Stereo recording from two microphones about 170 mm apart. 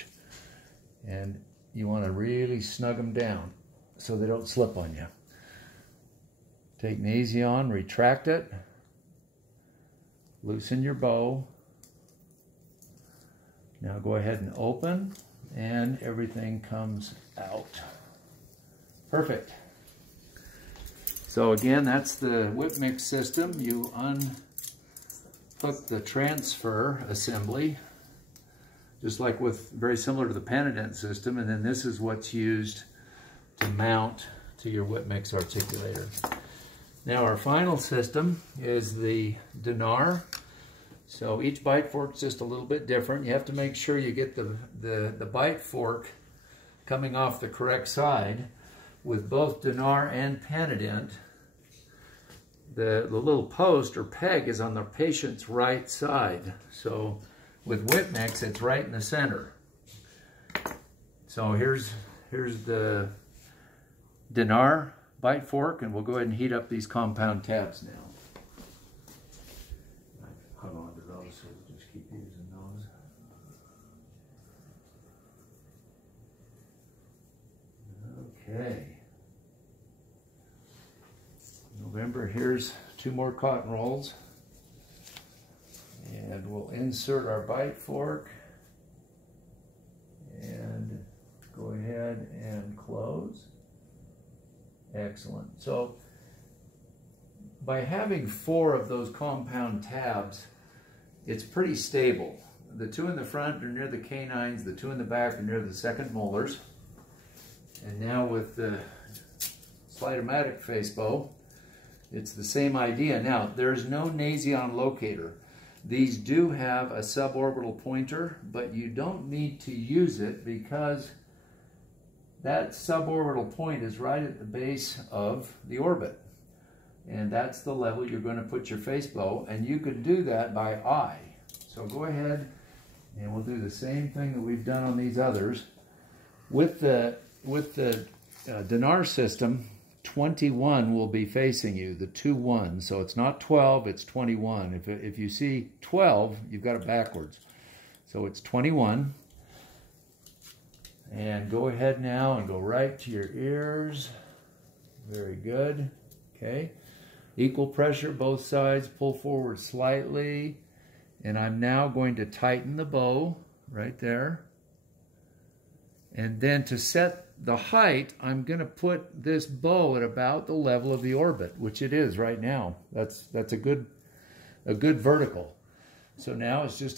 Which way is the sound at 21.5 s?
5° left (ahead or behind).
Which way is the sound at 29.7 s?
15° left (ahead or behind).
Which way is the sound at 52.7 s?
15° left (ahead or behind).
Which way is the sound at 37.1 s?
35° left (ahead or behind).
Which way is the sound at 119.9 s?
15° left (ahead or behind).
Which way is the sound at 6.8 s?
55° right (ahead or behind).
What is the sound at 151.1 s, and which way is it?
Speech, 40° right (ahead or behind).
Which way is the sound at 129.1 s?
25° left (ahead or behind).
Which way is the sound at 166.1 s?
65° right (ahead or behind).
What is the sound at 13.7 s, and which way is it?
Speech, 50° right (ahead or behind).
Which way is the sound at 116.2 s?
20° left (ahead or behind).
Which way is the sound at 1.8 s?
60° right (ahead or behind).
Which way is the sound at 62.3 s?
25° left (ahead or behind).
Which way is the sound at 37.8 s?
10° left (ahead or behind).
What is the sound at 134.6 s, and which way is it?
Speech, 45° right (ahead or behind).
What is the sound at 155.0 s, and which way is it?
Speech, 40° right (ahead or behind).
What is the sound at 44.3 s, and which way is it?
Speech, 25° left (ahead or behind).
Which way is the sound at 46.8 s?
25° left (ahead or behind).